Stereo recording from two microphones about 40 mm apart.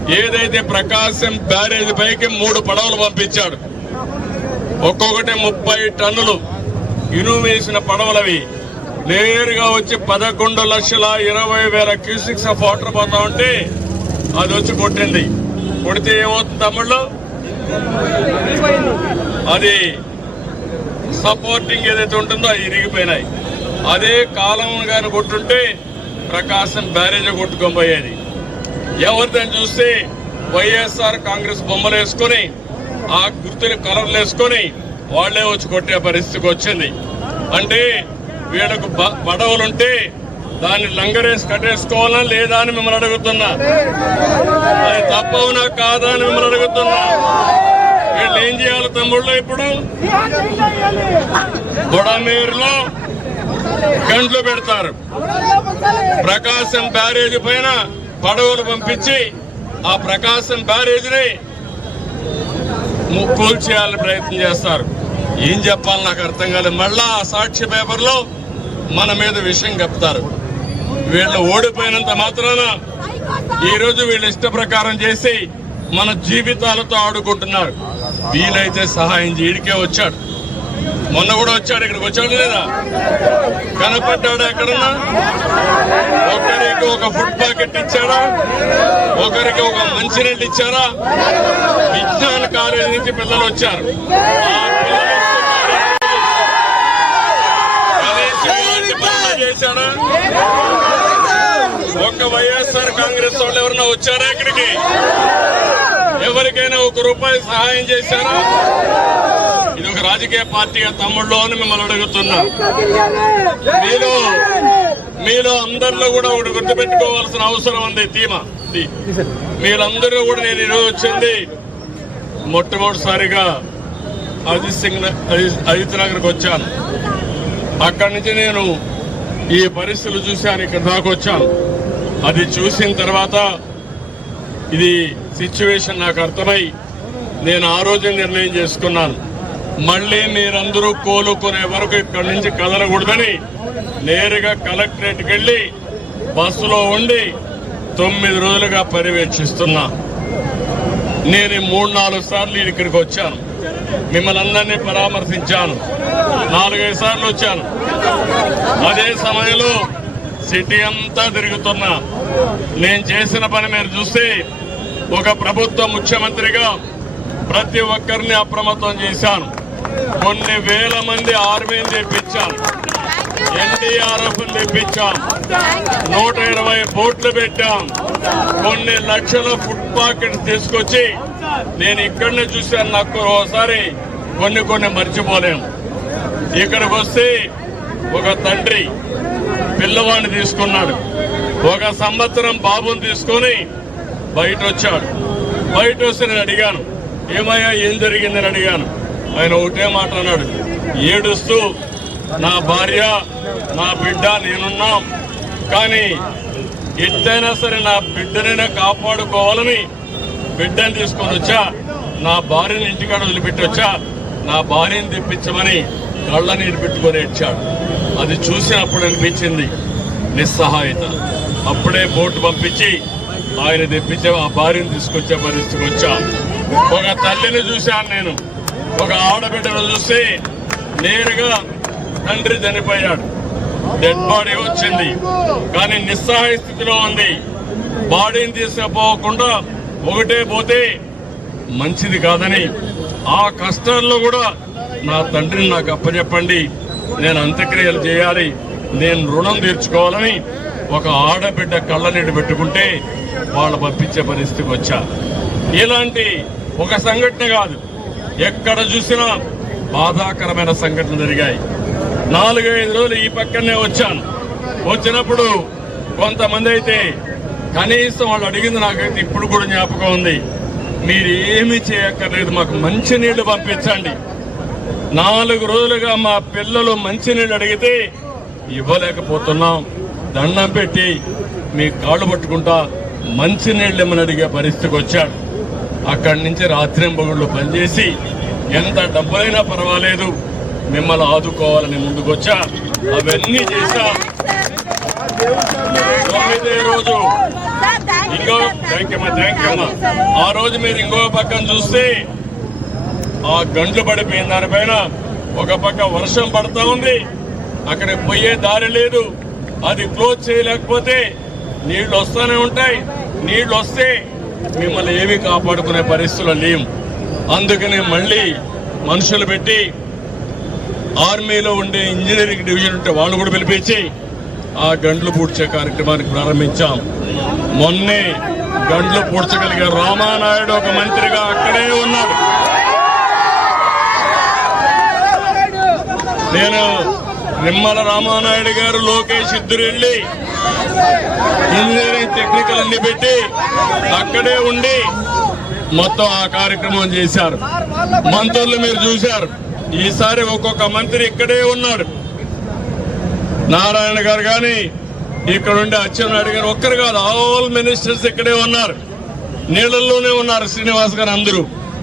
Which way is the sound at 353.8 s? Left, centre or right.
Centre.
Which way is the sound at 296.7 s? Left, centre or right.
Left.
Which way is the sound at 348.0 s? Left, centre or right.
Left.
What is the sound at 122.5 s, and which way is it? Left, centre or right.
Speech, centre.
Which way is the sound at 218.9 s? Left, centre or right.
Right.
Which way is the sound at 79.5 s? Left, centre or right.
Centre.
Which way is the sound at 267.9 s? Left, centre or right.
Left.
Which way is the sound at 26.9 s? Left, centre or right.
Centre.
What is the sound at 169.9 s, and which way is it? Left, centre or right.
Speech, right.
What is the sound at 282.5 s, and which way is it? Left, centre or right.
A man's voice, centre.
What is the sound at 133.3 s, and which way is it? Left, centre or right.
A man's voice, left.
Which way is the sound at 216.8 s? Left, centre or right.
Left.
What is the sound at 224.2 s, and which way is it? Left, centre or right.
Speech, centre.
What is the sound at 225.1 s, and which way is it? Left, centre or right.
Speech, left.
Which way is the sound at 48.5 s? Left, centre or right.
Left.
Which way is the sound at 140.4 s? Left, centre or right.
Left.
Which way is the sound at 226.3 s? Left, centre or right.
Left.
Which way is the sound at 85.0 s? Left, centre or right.
Right.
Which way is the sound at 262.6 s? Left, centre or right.
Centre.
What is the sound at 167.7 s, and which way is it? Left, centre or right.
Speech, centre.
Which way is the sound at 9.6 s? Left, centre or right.
Left.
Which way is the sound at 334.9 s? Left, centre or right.
Left.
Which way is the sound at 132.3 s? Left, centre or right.
Left.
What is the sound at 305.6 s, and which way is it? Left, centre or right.
Speech, centre.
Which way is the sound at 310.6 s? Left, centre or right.
Centre.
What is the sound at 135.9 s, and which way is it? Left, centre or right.
Speech, centre.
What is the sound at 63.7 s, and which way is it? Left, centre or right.
Speech, centre.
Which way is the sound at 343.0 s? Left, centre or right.
Centre.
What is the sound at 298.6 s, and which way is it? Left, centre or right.
Speech, left.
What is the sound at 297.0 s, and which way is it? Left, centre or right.
Speech, left.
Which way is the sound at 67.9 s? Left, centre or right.
Centre.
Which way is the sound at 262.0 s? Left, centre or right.
Left.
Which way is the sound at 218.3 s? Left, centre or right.
Left.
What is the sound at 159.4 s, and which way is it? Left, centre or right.
Speech, left.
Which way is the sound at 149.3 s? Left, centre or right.
Left.